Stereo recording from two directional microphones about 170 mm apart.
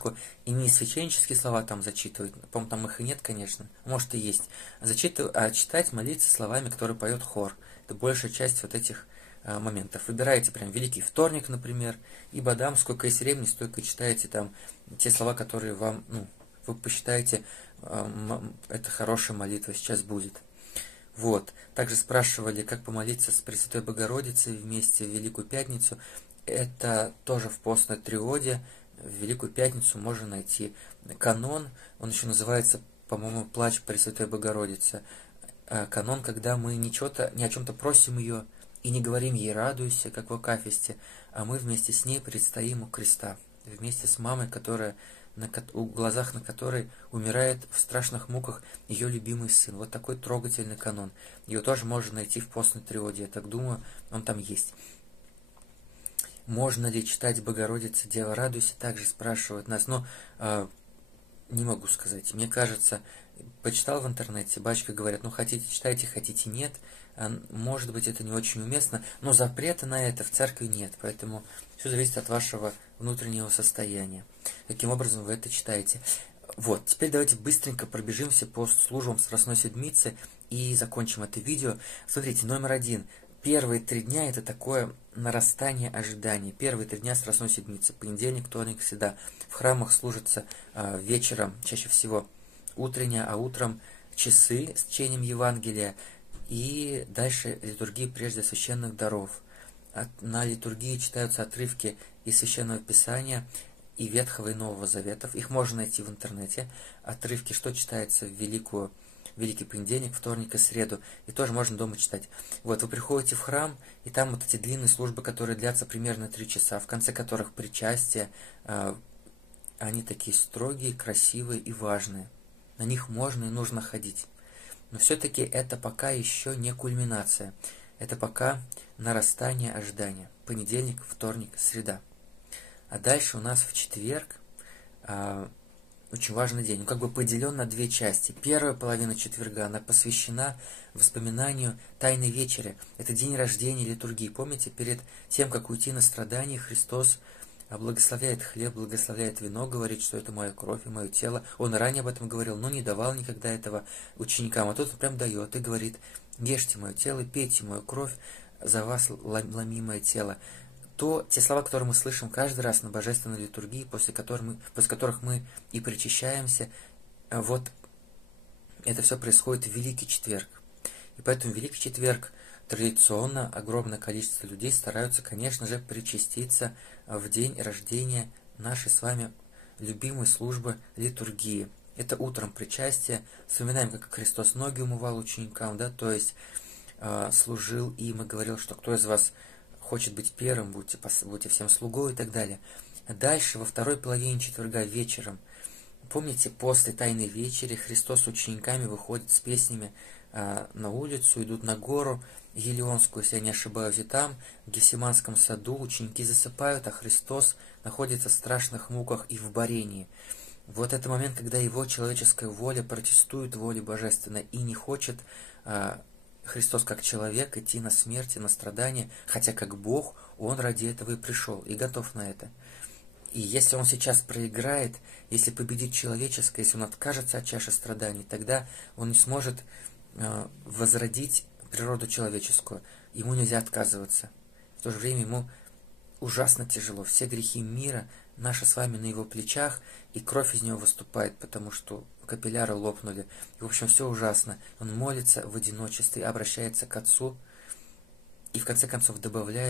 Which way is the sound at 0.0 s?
10° left (ahead or behind).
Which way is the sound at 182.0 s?
10° left (ahead or behind).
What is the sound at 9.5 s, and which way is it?
Speech, 10° left (ahead or behind).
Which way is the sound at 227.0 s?
10° left (ahead or behind).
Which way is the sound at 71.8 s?
5° left (ahead or behind).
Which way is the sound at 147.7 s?
15° left (ahead or behind).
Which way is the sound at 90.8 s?
15° left (ahead or behind).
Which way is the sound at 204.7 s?
10° left (ahead or behind).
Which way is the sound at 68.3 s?
10° left (ahead or behind).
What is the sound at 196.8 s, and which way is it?
Speech, 10° left (ahead or behind).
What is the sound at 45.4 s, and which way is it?
Speech, 10° left (ahead or behind).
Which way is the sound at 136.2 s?
10° left (ahead or behind).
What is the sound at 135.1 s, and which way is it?
Speech, 10° left (ahead or behind).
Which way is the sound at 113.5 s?
10° left (ahead or behind).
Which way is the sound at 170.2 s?
10° left (ahead or behind).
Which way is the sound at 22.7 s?
10° left (ahead or behind).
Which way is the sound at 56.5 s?
10° left (ahead or behind).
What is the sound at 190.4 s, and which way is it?
Speech, 10° left (ahead or behind).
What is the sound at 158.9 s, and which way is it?
Speech, 15° left (ahead or behind).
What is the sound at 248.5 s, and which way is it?
Speech, 15° left (ahead or behind).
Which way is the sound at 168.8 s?
10° left (ahead or behind).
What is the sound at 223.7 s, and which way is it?
Speech, 10° left (ahead or behind).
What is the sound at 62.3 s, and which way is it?
Speech, 5° left (ahead or behind).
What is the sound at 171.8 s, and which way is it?
Speech, 10° left (ahead or behind).